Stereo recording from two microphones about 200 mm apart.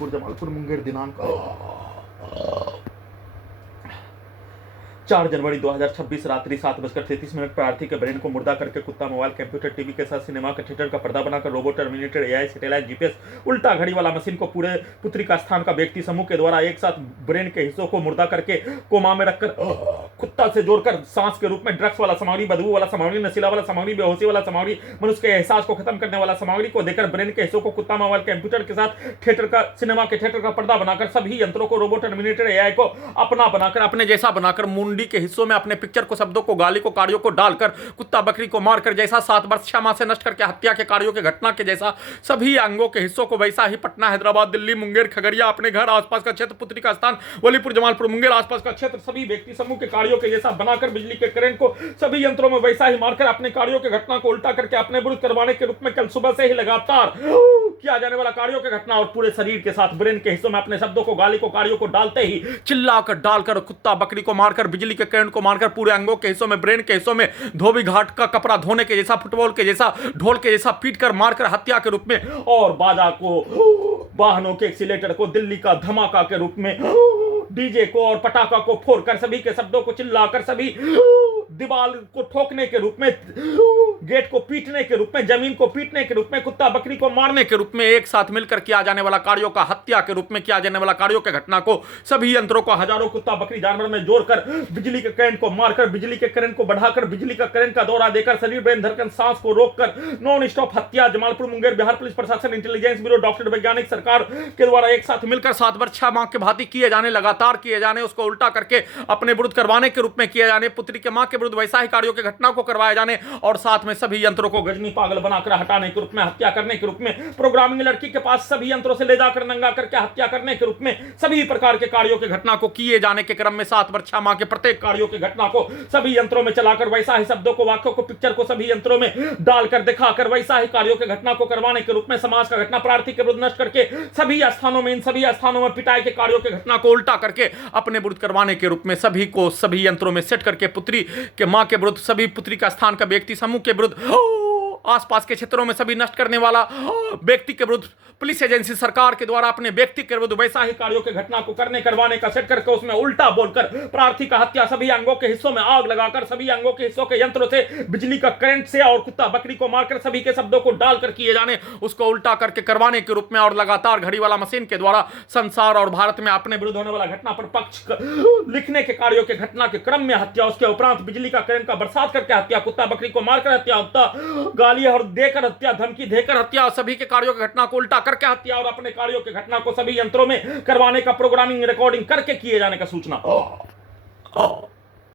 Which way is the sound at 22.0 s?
40° right (ahead or behind).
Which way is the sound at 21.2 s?
55° right (ahead or behind).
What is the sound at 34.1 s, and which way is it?
Speech, centre (ahead or behind).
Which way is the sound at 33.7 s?
15° right (ahead or behind).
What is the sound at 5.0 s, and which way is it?
Speech, 45° right (ahead or behind).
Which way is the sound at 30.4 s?
40° right (ahead or behind).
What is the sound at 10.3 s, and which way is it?
Speech, 45° right (ahead or behind).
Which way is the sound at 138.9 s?
10° left (ahead or behind).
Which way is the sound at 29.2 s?
55° right (ahead or behind).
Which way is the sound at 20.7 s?
35° right (ahead or behind).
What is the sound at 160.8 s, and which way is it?
Speech, 25° right (ahead or behind).